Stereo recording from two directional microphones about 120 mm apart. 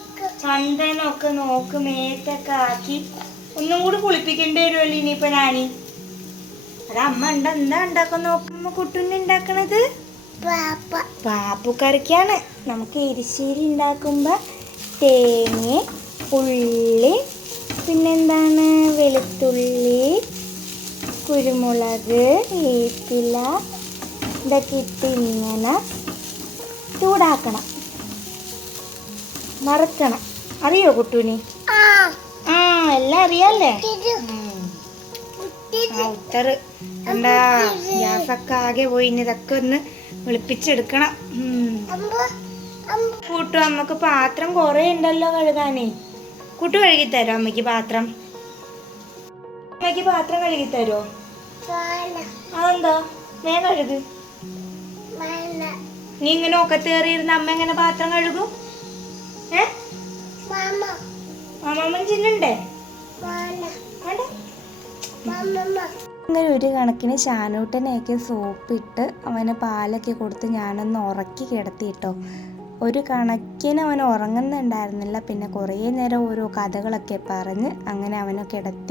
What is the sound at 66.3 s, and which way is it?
A woman's voice, 35° left (ahead or behind).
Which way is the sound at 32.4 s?
15° left (ahead or behind).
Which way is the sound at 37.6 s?
55° right (ahead or behind).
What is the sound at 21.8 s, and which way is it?
Speech, 25° left (ahead or behind).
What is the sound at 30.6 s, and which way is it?
Speech, 25° left (ahead or behind).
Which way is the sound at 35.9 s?
15° left (ahead or behind).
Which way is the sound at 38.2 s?
15° left (ahead or behind).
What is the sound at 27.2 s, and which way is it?
Speech, 30° left (ahead or behind).